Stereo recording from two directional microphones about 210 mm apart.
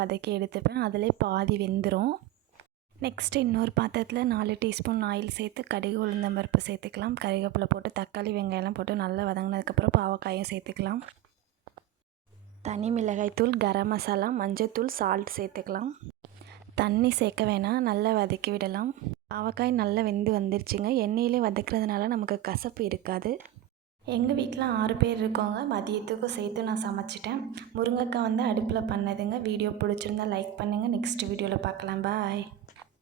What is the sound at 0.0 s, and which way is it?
Speech, 50° right (ahead or behind).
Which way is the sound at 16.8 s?
50° right (ahead or behind).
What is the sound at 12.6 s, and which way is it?
Speech, 30° right (ahead or behind).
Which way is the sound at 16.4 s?
50° right (ahead or behind).